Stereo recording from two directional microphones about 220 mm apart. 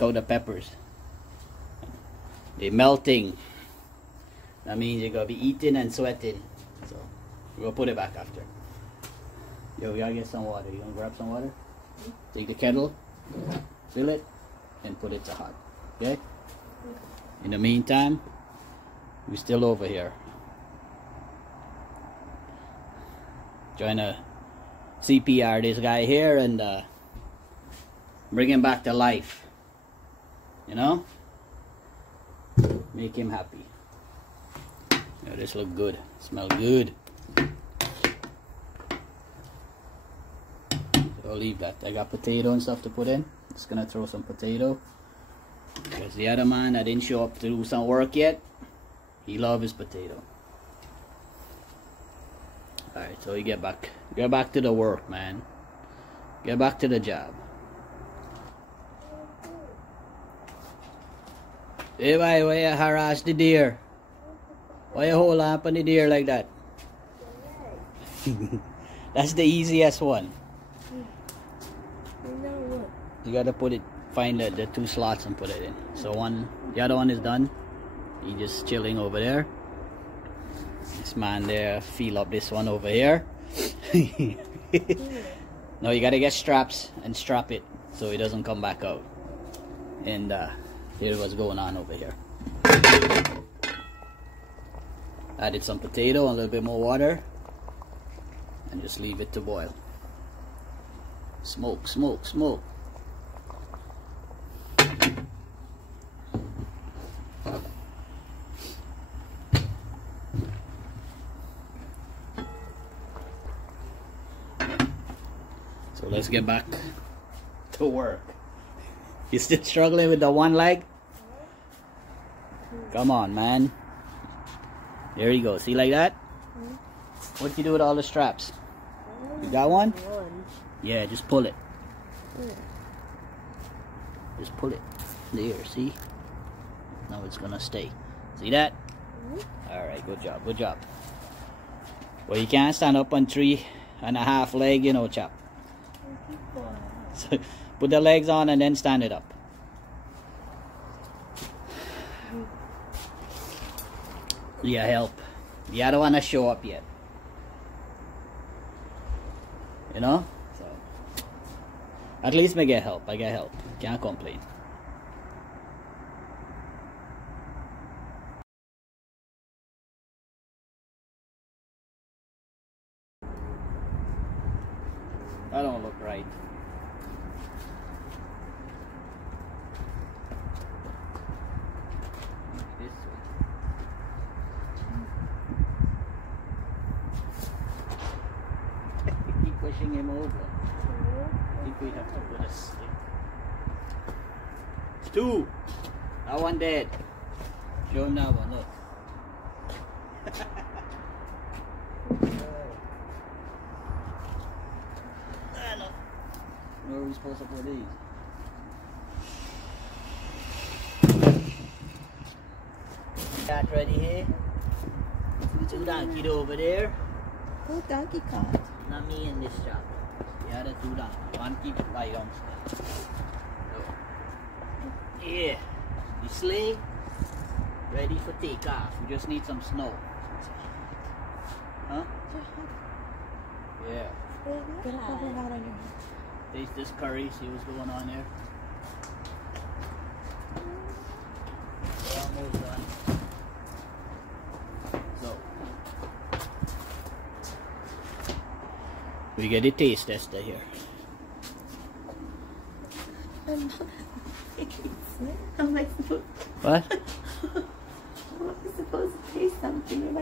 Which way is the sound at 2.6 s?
Centre (ahead or behind).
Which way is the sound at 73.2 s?
Centre (ahead or behind).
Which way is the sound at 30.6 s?
5° right (ahead or behind).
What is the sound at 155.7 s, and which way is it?
Speech, centre (ahead or behind).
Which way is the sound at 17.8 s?
30° right (ahead or behind).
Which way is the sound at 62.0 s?
Centre (ahead or behind).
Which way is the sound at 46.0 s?
40° right (ahead or behind).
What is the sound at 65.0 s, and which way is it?
Speech, centre (ahead or behind).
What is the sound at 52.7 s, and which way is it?
Speech, 10° right (ahead or behind).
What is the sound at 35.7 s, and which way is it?
Speech, 15° right (ahead or behind).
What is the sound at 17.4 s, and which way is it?
Speech, 50° right (ahead or behind).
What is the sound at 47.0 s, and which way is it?
Speech, 10° right (ahead or behind).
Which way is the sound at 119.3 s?
35° right (ahead or behind).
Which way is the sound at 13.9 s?
20° right (ahead or behind).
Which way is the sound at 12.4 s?
20° right (ahead or behind).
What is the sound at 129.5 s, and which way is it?
Speech, 15° right (ahead or behind).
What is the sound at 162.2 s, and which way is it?
A man's voice, 20° right (ahead or behind).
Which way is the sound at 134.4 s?
10° right (ahead or behind).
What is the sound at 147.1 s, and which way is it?
Speech, centre (ahead or behind).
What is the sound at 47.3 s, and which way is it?
Speech, centre (ahead or behind).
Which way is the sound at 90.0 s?
10° right (ahead or behind).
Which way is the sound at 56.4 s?
Centre (ahead or behind).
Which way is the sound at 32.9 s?
10° right (ahead or behind).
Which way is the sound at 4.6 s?
5° left (ahead or behind).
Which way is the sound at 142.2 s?
Centre (ahead or behind).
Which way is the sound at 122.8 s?
10° right (ahead or behind).